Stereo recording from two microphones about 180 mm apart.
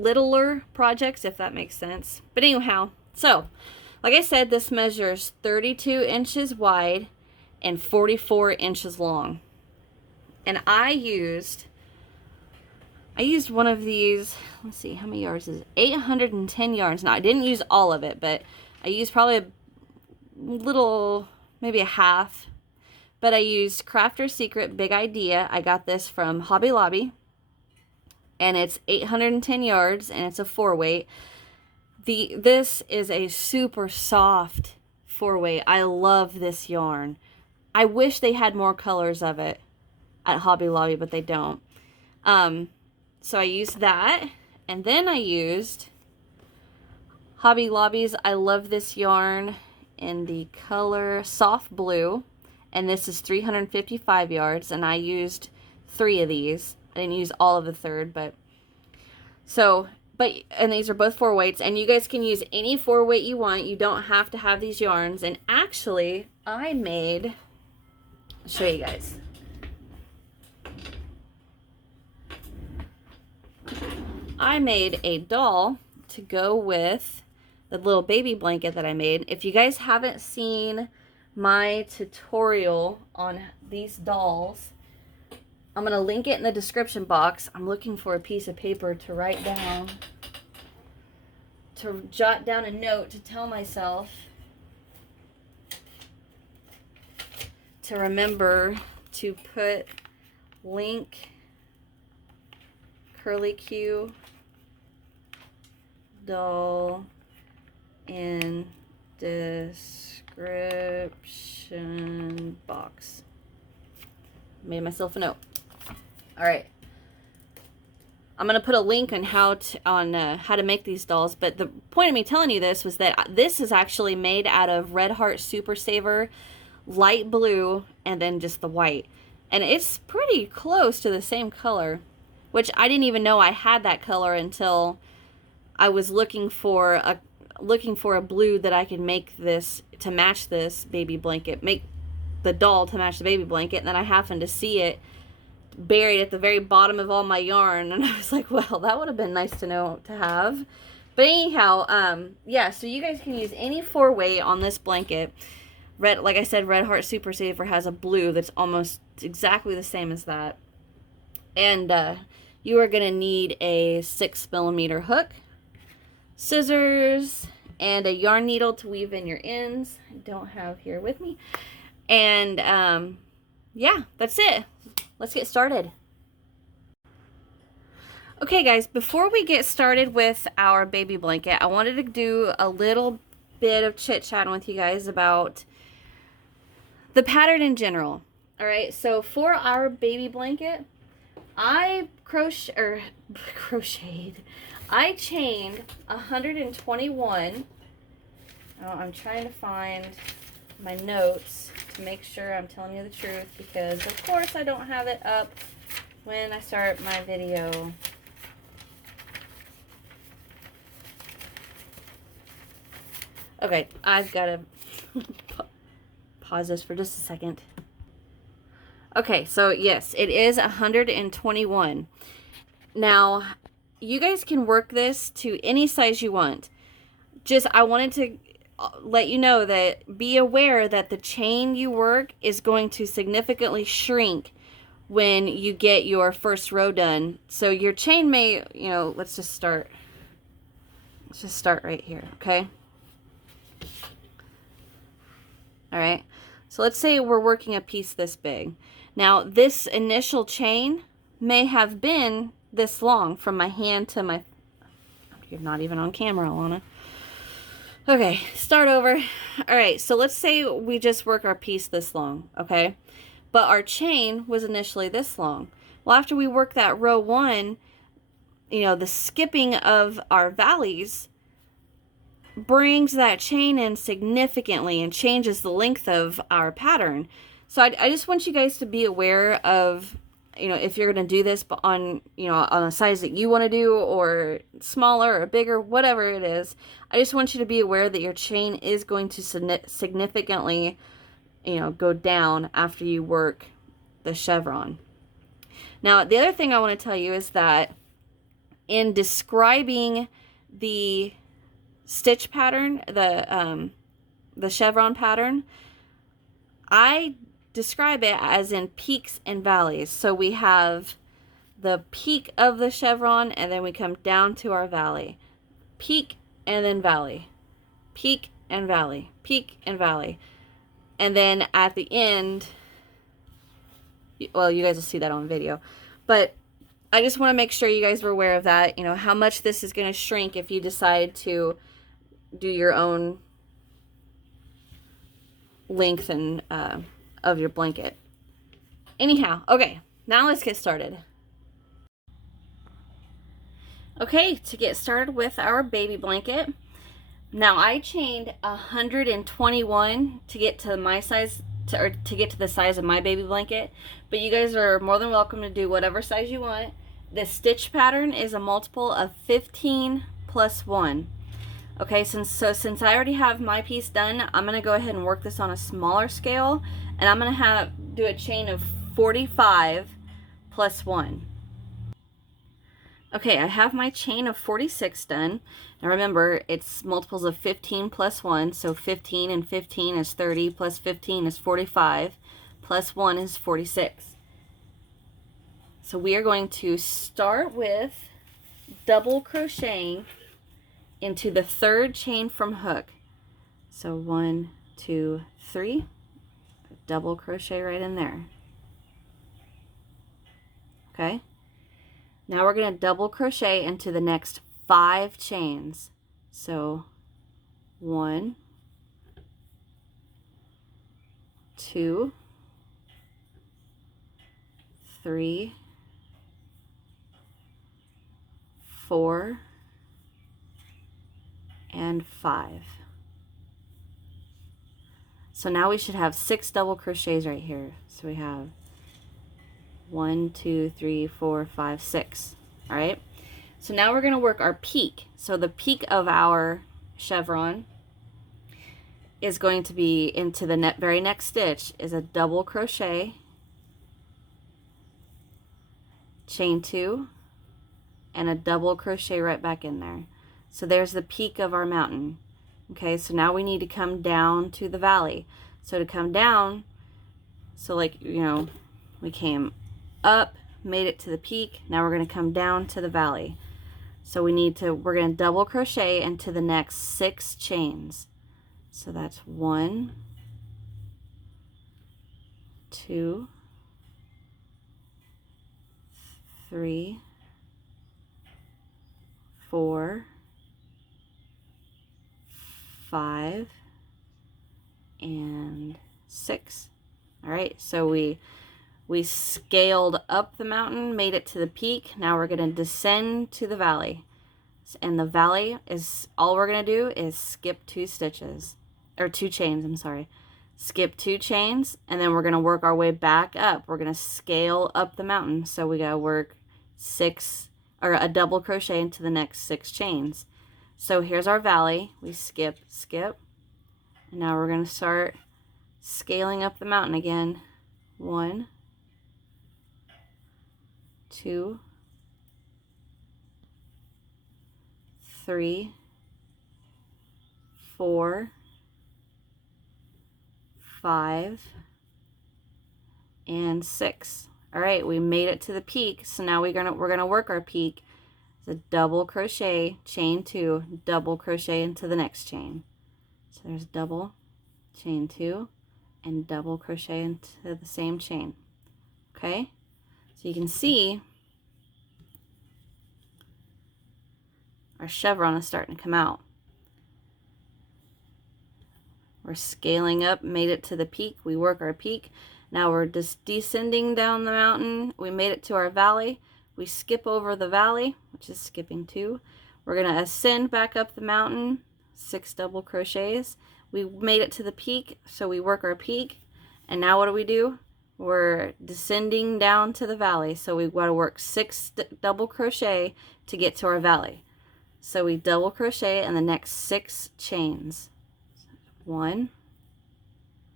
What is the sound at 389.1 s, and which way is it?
Speech, 20° right (ahead or behind).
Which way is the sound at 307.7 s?
35° right (ahead or behind).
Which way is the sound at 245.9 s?
20° right (ahead or behind).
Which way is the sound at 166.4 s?
35° right (ahead or behind).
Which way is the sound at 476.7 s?
20° right (ahead or behind).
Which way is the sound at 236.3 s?
35° right (ahead or behind).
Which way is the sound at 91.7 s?
25° right (ahead or behind).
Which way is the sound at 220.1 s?
45° right (ahead or behind).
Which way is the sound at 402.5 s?
30° right (ahead or behind).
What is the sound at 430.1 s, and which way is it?
A woman's voice, 20° right (ahead or behind).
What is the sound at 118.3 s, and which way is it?
Speech, 5° right (ahead or behind).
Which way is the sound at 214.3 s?
30° right (ahead or behind).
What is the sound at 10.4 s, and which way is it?
A woman's voice, 60° right (ahead or behind).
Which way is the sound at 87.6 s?
25° right (ahead or behind).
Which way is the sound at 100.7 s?
50° right (ahead or behind).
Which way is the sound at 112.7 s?
55° right (ahead or behind).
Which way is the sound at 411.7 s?
20° right (ahead or behind).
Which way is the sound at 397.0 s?
15° right (ahead or behind).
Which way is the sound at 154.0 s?
15° right (ahead or behind).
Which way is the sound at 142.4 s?
40° right (ahead or behind).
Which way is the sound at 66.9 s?
20° right (ahead or behind).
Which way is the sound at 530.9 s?
20° right (ahead or behind).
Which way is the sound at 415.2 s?
20° right (ahead or behind).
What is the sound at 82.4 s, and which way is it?
Speech, 35° right (ahead or behind).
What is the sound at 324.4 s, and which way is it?
A woman's voice, 25° right (ahead or behind).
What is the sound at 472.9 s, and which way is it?
Speech, 20° right (ahead or behind).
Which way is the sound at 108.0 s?
50° right (ahead or behind).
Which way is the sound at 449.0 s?
20° right (ahead or behind).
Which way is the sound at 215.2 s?
30° right (ahead or behind).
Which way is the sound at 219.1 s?
10° right (ahead or behind).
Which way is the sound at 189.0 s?
45° right (ahead or behind).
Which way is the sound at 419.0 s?
20° right (ahead or behind).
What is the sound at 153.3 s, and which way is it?
A woman's voice, 10° left (ahead or behind).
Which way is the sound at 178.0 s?
20° right (ahead or behind).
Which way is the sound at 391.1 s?
30° right (ahead or behind).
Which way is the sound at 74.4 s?
35° right (ahead or behind).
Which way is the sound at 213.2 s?
45° right (ahead or behind).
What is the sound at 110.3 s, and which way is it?
Typing, 55° right (ahead or behind).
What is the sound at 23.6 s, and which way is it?
A woman's voice, 30° right (ahead or behind).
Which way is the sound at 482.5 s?
20° right (ahead or behind).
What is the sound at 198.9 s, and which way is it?
A woman's voice, 50° right (ahead or behind).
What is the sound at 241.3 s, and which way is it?
Speech, 25° right (ahead or behind).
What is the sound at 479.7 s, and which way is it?
Speech, 20° right (ahead or behind).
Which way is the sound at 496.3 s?
25° right (ahead or behind).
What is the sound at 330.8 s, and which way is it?
A woman's voice, 25° right (ahead or behind).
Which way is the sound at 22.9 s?
30° right (ahead or behind).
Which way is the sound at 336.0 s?
25° right (ahead or behind).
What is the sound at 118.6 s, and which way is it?
Speech, 20° right (ahead or behind).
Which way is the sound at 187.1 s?
50° right (ahead or behind).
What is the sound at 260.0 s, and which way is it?
Speech, 40° right (ahead or behind).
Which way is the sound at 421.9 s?
20° right (ahead or behind).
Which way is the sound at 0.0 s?
45° right (ahead or behind).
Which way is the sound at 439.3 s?
30° right (ahead or behind).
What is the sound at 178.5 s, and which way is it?
A woman's voice, 35° right (ahead or behind).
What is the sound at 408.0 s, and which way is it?
Speech, 20° right (ahead or behind).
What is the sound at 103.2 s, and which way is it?
Speech, 55° right (ahead or behind).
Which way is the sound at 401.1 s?
15° right (ahead or behind).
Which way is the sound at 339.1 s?
30° right (ahead or behind).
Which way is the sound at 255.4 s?
20° right (ahead or behind).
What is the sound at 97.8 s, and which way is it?
A woman's voice, 50° right (ahead or behind).